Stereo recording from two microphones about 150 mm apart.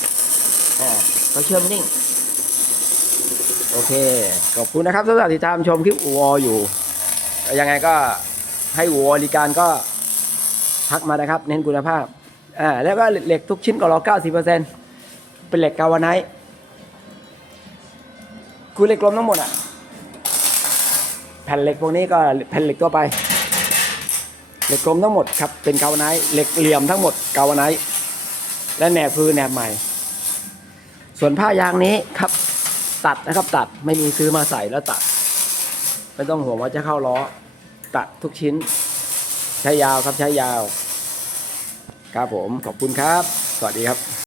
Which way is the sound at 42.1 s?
Centre (ahead or behind).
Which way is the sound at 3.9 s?
10° left (ahead or behind).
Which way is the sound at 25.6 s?
5° right (ahead or behind).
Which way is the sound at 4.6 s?
Centre (ahead or behind).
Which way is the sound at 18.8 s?
5° right (ahead or behind).